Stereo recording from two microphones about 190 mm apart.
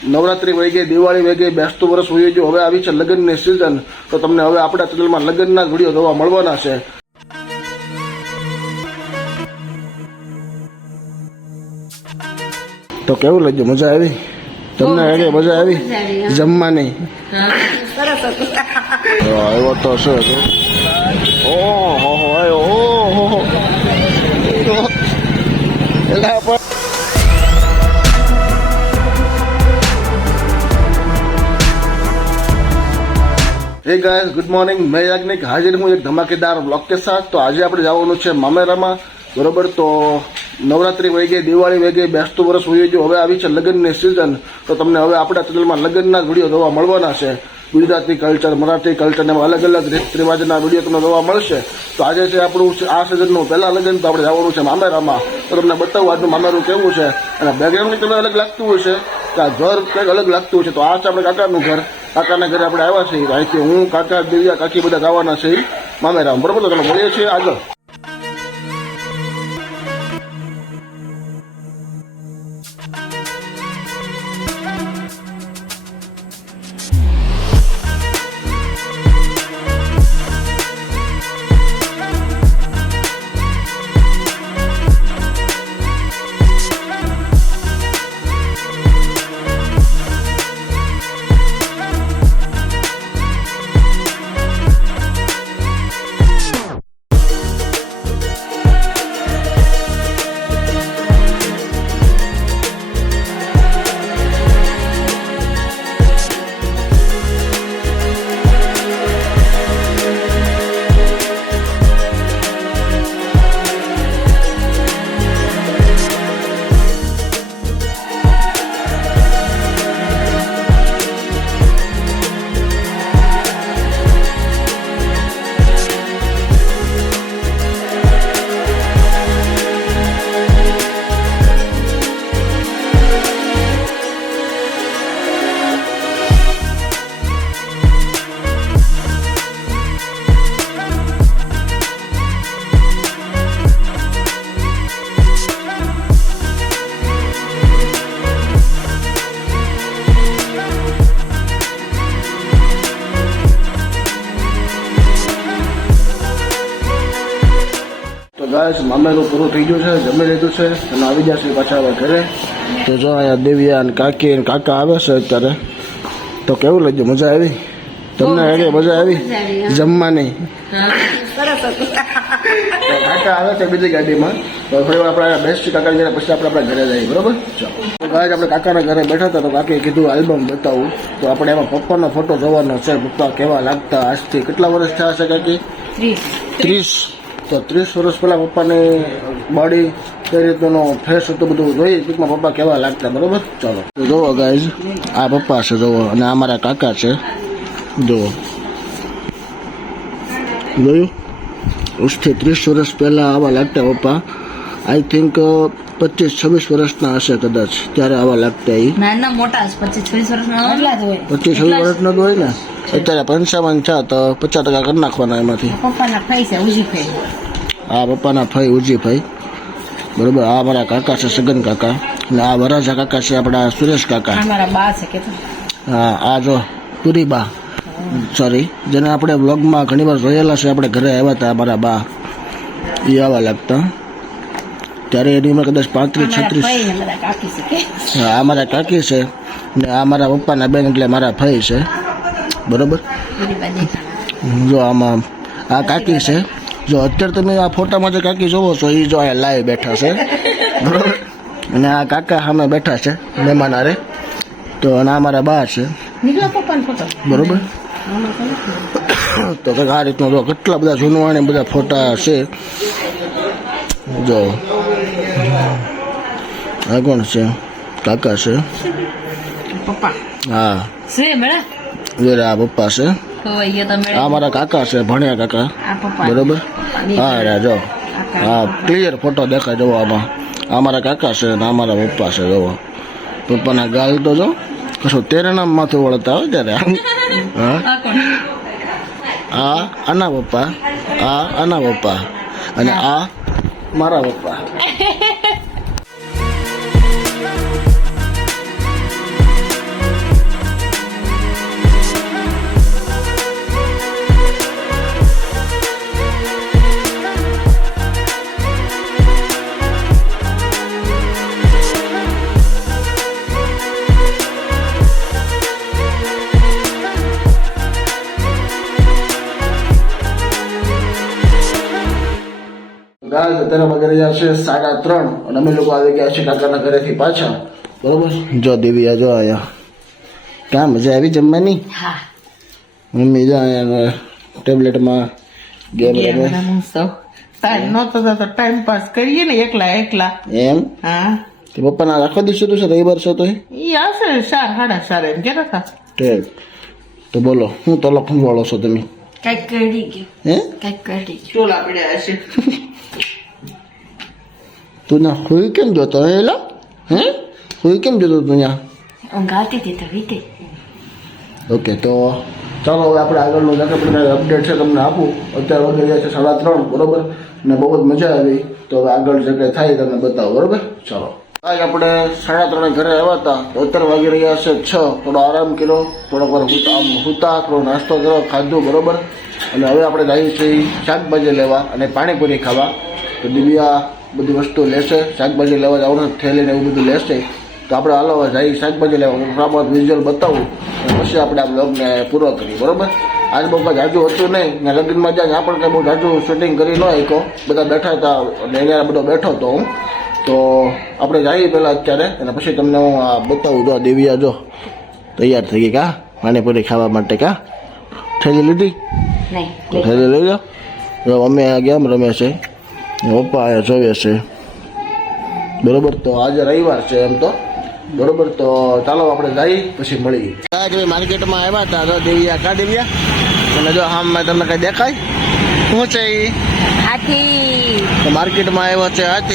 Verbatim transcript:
નવરાત્રી વહી ગઈ, દિવાળી વહી ગઈ, બેસતું વર્ષ વહી ગયું, હવે આવી છે લગ્નની સિઝન. તો તમને હવે આપણા ચેનલમાં લગ્નના જ વિડીયો જોવા મળવાના છે. તો કેવું લાગ્યું? મજા આવી? તમને લાગે મજા આવી જમવાની? આવ્યો તો છે. ઓહો ઓહો એટલે હે ગાઈસ, ગુડ મોર્નિંગ. મેં યાજ્ઞિક હાજર હું એક ધમાકેદાર બ્લોગ કે સાથ. તો આજે આપણે જવાનું છે મામેરામાં, બરોબર. તો નવરાત્રી વહી ગઈ, દિવાળી વહી ગઈ, બેસતું વર્ષ વહી ગયું, હવે આવી છે લગ્નની સિઝન. તો તમને હવે આપણા ચેનલમાં લગ્નના જ વિડીયો જોવા મળવાના છે. ગુજરાતી કલ્ચર, મરાઠી કલ્ચર ને અલગ અલગ રીત રિવાજના વિડીયો તમને જોવા મળશે. તો આજે છે આપણું આ સિઝનનું પહેલા લગ્ન. તો આપણે જવાનું છે મામેરામાં. તો તમને બતાવું આજનું મામેરું કેવું છે. અને બેકગ્રાઉન્ડની તમને અલગ લાગતું હોય છે કે આ ઘર કંઈક અલગ લાગતું હોય છે. તો આ છે આપણે કાકાનું ઘર. કાકાના ઘરે આપણે આવ્યા છીએ. અહીંથી હું, કાકા, દિવ્યા, કાકી બધા જવાના છે મામેરામાં, બરોબર. તો તમે મળીએ છીએ આગળ. મામેરું પૂરું થઈ ગયું છે, જમી લીધું છે અને આવી જશે પાછા હવે ઘરે. તો જો અહીંયા દેવિયા અને કાકી અને કાકા આવે છે અત્યારે. તો કેવું લાગ્યું? મજા આવી? તમને લાગે મજા આવી જમવાની? કાકા આવે છે બીજી ગાડીમાં. તો થોડી વાર આપણે બેસી કાકા ઘરે, પછી આપણે આપણા ઘરે જઈએ, બરોબર. ચાલો ગાય આપણે કાકાના ઘરે બેઠા હતા. તો કાકી કીધું આલ્બમ બતાવું. તો આપણે એમાં પપ્પાનો ફોટો જોવાનો છે. પપ્પા કેવા લાગતા આજથી કેટલા વર્ષ થયા છે કાકી? ત્રીસ. તો ત્રીસ વર્ષ પહેલાં પપ્પાની બોડી કઈ રીતનું ફેસ હતું બધું જોઈએ ટૂંકમાં પપ્પા કેવા લાગતા, બરોબર. ચાલો જોવો ગાઈઝ, આ પપ્પા છે જોવો, અને આ મારા કાકા છે જુઓ. જોયું? ઉસથી ત્રીસ વર્ષ પહેલાં આવા લાગતા પપ્પા. આઈ થિંક પચીસ છવ્વીસ વર્ષના હશે કદાચ, ત્યારે આવા લાગતા. એ પચીસ છવ્વીસ વર્ષના જ હોય ને. અત્યારે પંચાવન છે તો પચાસ ટકા કરી નાખવાના એમાંથી. હા, પપ્પાના ફઈ ઉજી ફઈ. બરોબર. આ અમારા કાકા છે સગન કાકા, અને આ વરાજા કાકા છે આપણા સુરેશ કાકા. હા, આ જો પુરી બા, સોરી, જેને આપણે વ્લોગમાં ઘણી વાર જોયેલા છે. આપણે ઘરે આવ્યા હતા અમારા બા, એ આવા લાગતા ત્યારે એની ઉંમર કદાચ પાંત્રીસ છત્રીસ. હા, આ મારા કાકી છે ને આ મારા પપ્પાના બેન એટલે મારા ભાઈ છે. બરોબર. જો આમાં આ કાકી છે. જો અત્યારે તમે આ ફોટામાં જે કાકી જોવો છો એ જો આ લાઈવ બેઠા છે. બરોબર. અને આ કાકા સામે બેઠા છે મહેમાન આરે. તો અને આ મારા બા છે. બરોબર. તો કંઈક આ રીતનો જો કેટલા બધા જૂનવાણી બધા ફોટા છે. જો આ કોણ છે? કાકા છે. હા, આ પપ્પા છે. આ મારા કાકા છે, ભણ્યા કાકા. બરોબર. હા, જો હા ક્લિયર ફોટો દેખાય. જવો આમાં આ મારા કાકા છે ને આ મારા પપ્પા છે. જવો પપ્પાના ગાલ તો જો કશું તેરે નામ માથું વળતા હોય ત્યારે. હા, આ આના પપ્પા, આ આના પપ્પા, અને આ મારા પપ્પા. અત્યારે વાગી રહ્યા છે સાડા ત્રણ અને અમે લોકો આવી ગયા છે કાકાના ઘરેથી પાછા. બરોબર. જો દેવી જો આયા, ક્યાં મજા આવી જમવાની? મમ્મી જો અહીંયા ટેબ્લેટમાં ગેમ રમે. ટાઈમ પાસ કરીએ ને એકલા એકલા એમ. હા, પપ્પાના આખો દિવસ શું છે? રવિવાર છે તો એ હશે ચાર સાડા ચાર એમ કેતા હતા. ઠીક. તો બોલો હું તો લખું વાળો છો તમે? કઈક કરી ગયો. હે, કઈક કરી ગયો. ટોલા પડ્યા હશે. તું ના હુઈ કેમ જોતો? એલા હે, હુઈ કેમ જોતો તું? ત્યાં ઊંઘ આવતી હતી તો વીતે. ઓકે, તો ચાલો હવે આપણે આગળનું જે આપણે અપડેટ છે તમને આપું. અત્યારે વાગી રહ્યા છે સાડા ત્રણ. બરોબર. ને બહુ જ મજા આવી. તો હવે આગળ જે કંઈ થાય તમને બતાવો. બરોબર. ચાલો, આજ આપણે સાડા ત્રણે ઘરે આવ્યા હતા. તો અત્યારે વાગી રહ્યા છે છ. થોડો આરામ કર્યો, થોડોક વાર હુતા, થોડો નાસ્તો કર્યો, ખાધું. બરોબર. અને હવે આપણે જઈએ છીએ શાકભાજી લેવા અને પાણીપુરી ખાવા. તો દિવ્યા બધી વસ્તુ લેશે, શાકભાજી લેવા જવાનું થેલીને એવું બધું લેશે. તો આપણે હાલો જઈએ શાકભાજી લેવા. હું થોડા વિઝ્યુઅલ બતાવું પછી આપણે આ બ્લોગને પૂરો કરીએ. બરોબર. આજ બહુ કાંઈ જાજુ હતું નહીં ને લગ્નમાં જાય ત્યાં પણ કંઈ બહુ જાજુ શૂટિંગ કરી ન શકો. બધા બેઠા હતા અને અહીંયા બધો બેઠો હતો હું. તો આપણે જઈએ પહેલાં અત્યારે અને પછી તમને હું આ બતાવું. જો દિવ્યા જો તૈયાર થઈ ગઈ કા પાણીપુરી ખાવા માટે. કા થેલી લીધી? થેલી લઈ લો. જો અમે ગેમ રમે છે, પપ્પા અહીંયા જોવે છે. બરોબર. તો આજે રવિવાર છે એમ તો. બરોબર. તો ચાલો આપણે જઈએ પછી મળીએ. માર્કેટમાં આવ્યા હતા. તો દેવિયા કા દેવિયા અને જો આમ તમને કઈ દેખાય શું છે? હાથી. માર્કેટમાં આવ્યો છે હાથી.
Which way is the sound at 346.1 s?
10° right (ahead or behind).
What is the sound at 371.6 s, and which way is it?
Speech, 15° left (ahead or behind).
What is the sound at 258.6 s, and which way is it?
A man's voice, 10° left (ahead or behind).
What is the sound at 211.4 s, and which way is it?
Speech, 5° left (ahead or behind).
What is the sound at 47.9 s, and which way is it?
A man's voice, 10° left (ahead or behind).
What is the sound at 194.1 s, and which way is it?
Speech, 5° left (ahead or behind).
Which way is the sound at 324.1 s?
10° left (ahead or behind).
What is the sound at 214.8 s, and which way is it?
A man's voice, 5° left (ahead or behind).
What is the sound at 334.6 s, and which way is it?
Speech, 5° right (ahead or behind).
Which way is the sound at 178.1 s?
10° left (ahead or behind).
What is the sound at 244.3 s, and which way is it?
A man's voice, 5° left (ahead or behind).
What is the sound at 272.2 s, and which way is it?
A man's voice, centre (ahead or behind).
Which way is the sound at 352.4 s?
Centre (ahead or behind).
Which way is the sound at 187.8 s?
15° left (ahead or behind).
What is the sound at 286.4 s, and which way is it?
Speech, centre (ahead or behind).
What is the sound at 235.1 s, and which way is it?
A man's voice, 5° left (ahead or behind).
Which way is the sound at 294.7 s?
25° right (ahead or behind).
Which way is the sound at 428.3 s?
Centre (ahead or behind).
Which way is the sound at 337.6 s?
15° left (ahead or behind).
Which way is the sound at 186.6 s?
10° right (ahead or behind).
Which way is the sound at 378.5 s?
10° left (ahead or behind).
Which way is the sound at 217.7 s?
5° left (ahead or behind).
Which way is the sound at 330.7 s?
10° right (ahead or behind).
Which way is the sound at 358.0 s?
Centre (ahead or behind).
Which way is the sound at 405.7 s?
Centre (ahead or behind).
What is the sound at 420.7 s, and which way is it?
Speech, 25° right (ahead or behind).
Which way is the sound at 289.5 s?
Centre (ahead or behind).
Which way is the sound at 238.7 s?
Centre (ahead or behind).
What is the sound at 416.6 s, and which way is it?
Speech, 10° left (ahead or behind).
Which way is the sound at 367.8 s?
10° left (ahead or behind).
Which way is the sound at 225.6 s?
Centre (ahead or behind).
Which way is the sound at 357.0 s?
5° right (ahead or behind).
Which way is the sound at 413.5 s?
10° left (ahead or behind).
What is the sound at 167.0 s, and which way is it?
Speech, 15° right (ahead or behind).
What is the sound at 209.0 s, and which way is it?
A woman's voice, 55° left (ahead or behind).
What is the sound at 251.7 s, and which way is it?
A man's voice, 5° left (ahead or behind).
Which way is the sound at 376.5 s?
10° left (ahead or behind).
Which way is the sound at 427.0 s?
10° left (ahead or behind).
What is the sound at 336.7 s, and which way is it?
Speech, centre (ahead or behind).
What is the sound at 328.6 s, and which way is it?
Speech, 5° right (ahead or behind).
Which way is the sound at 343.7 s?
10° left (ahead or behind).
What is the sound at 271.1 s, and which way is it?
A woman's voice, 40° left (ahead or behind).